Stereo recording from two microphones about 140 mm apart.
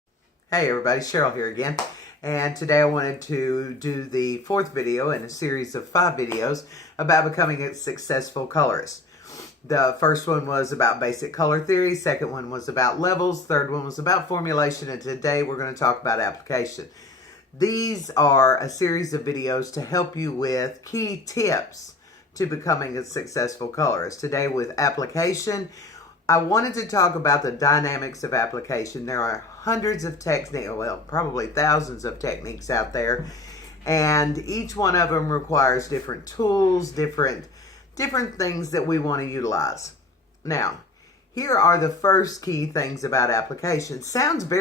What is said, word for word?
Hey everybody, Cheryl here again, and today I wanted to do the fourth video in a series of five videos about becoming a successful colorist. The first one was about basic color theory, second one was about levels, third one was about formulation, and today we're going to talk about application. These are a series of videos to help you with key tips to becoming a successful colorist. Today with application, I wanted to talk about the dynamics of application. There are hundreds of techniques, well, probably thousands of techniques out there, and each one of them requires different tools, different, different things that we want to utilize. Now, here are the first key things about application. Sounds very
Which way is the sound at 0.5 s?
25° left (ahead or behind).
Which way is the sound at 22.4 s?
25° left (ahead or behind).